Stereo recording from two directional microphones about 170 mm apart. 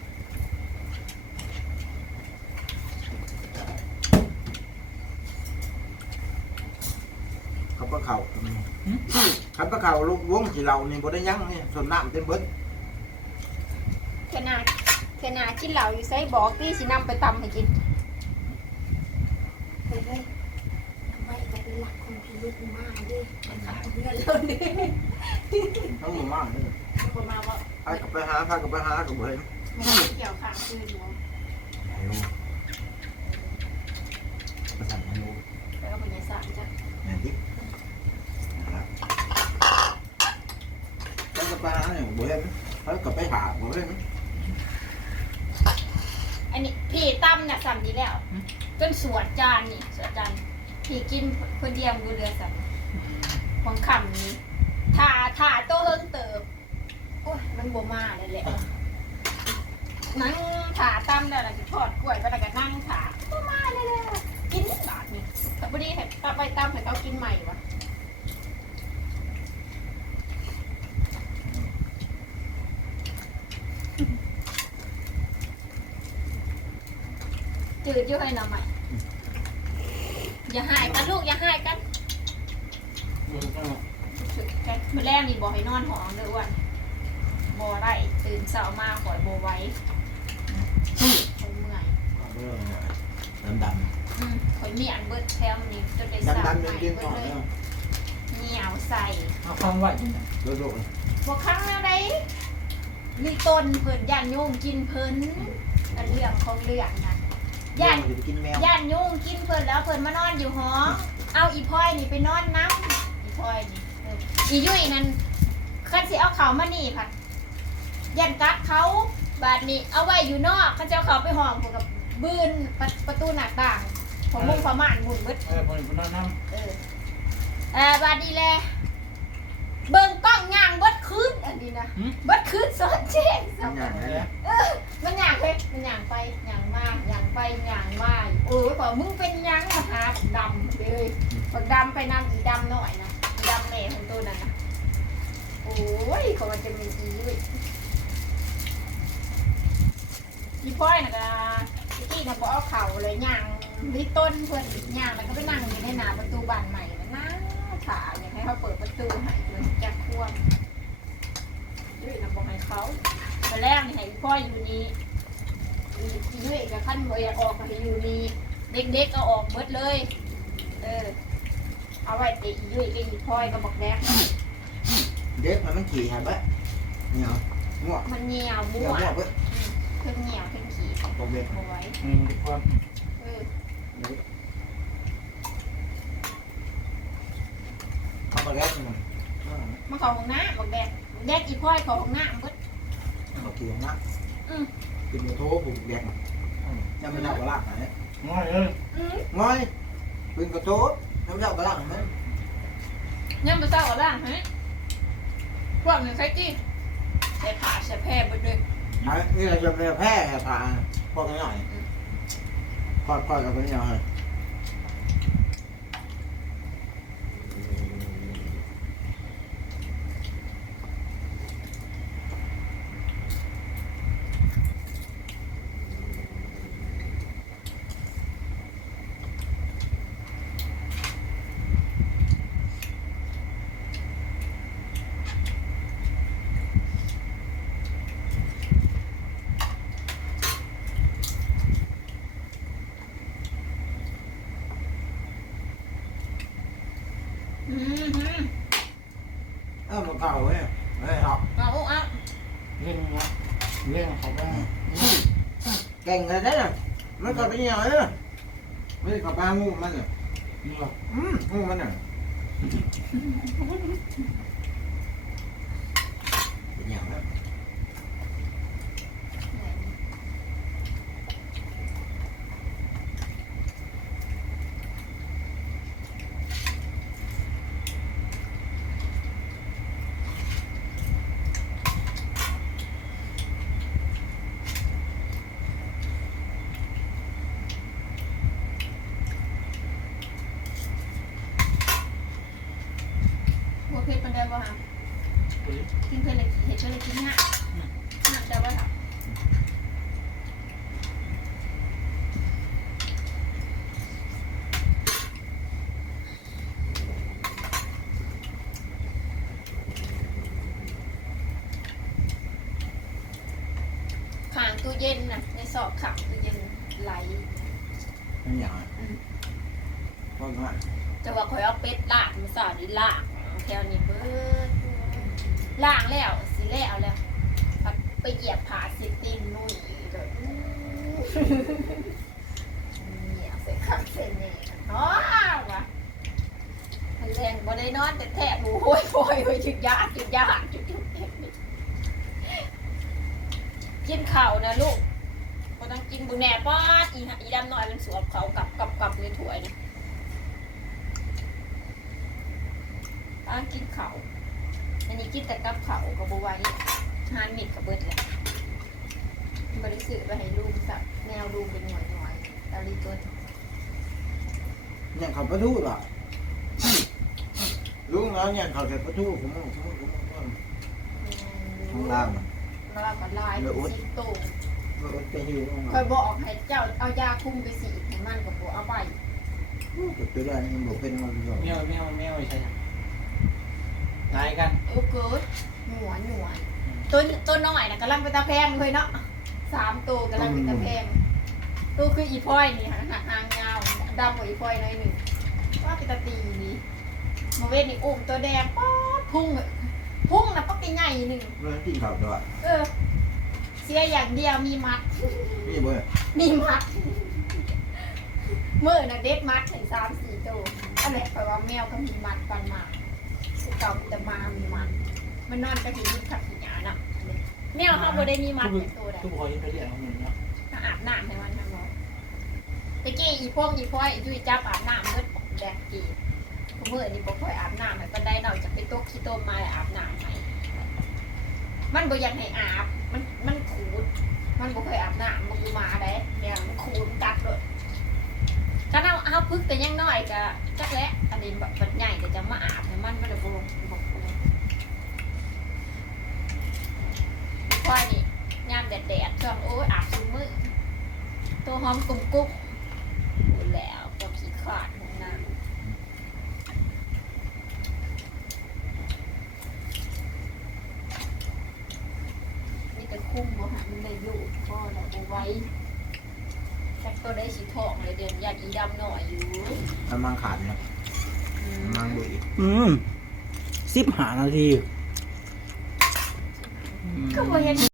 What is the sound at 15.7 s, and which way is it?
A woman's voice, 15° right (ahead or behind).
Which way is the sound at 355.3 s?
25° left (ahead or behind).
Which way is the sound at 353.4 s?
25° left (ahead or behind).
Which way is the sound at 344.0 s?
25° left (ahead or behind).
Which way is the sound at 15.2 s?
30° right (ahead or behind).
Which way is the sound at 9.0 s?
10° left (ahead or behind).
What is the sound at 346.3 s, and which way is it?
A woman's voice, 30° left (ahead or behind).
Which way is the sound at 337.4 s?
25° left (ahead or behind).